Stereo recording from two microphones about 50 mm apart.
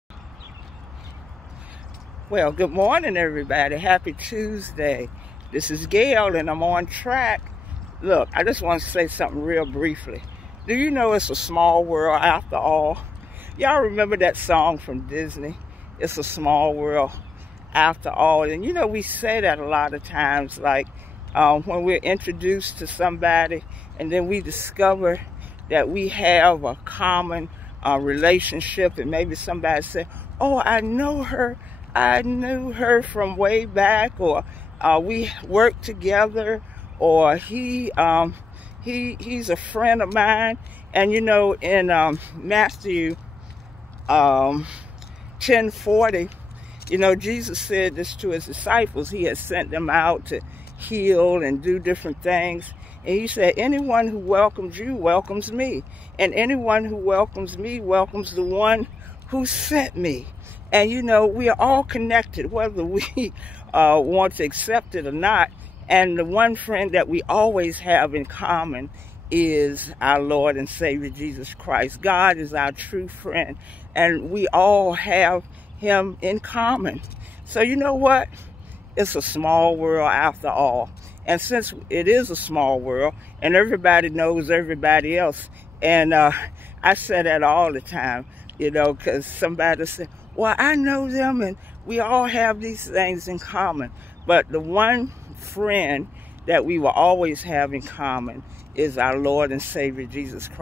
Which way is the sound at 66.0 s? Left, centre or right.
Right.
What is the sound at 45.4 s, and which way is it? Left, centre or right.
Speech, centre.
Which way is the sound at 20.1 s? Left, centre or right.
Right.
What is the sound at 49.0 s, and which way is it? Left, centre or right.
Speech, right.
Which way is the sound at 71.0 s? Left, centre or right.
Right.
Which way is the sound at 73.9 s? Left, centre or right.
Right.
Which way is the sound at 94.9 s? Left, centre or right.
Right.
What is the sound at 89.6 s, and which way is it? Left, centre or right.
A man's voice, right.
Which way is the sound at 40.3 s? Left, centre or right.
Right.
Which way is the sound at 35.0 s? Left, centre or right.
Centre.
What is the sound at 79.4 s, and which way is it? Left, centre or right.
Speech, right.